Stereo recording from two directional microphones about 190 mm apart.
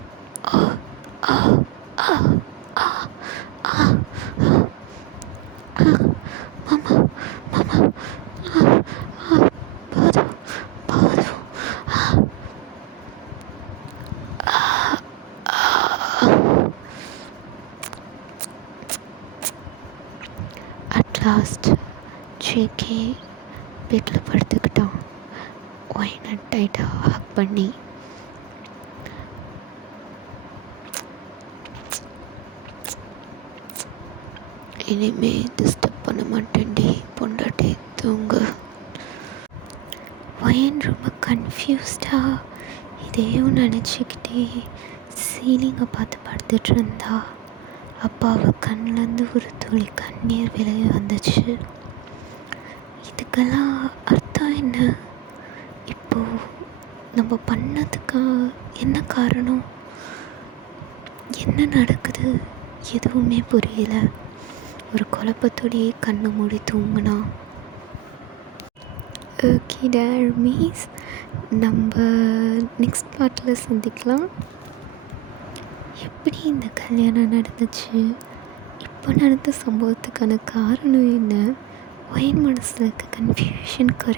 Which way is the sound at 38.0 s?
60° right (ahead or behind).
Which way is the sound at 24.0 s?
60° right (ahead or behind).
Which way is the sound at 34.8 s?
60° right (ahead or behind).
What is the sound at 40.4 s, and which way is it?
Speech, 60° right (ahead or behind).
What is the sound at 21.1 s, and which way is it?
Speech, 60° right (ahead or behind).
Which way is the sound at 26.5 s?
60° right (ahead or behind).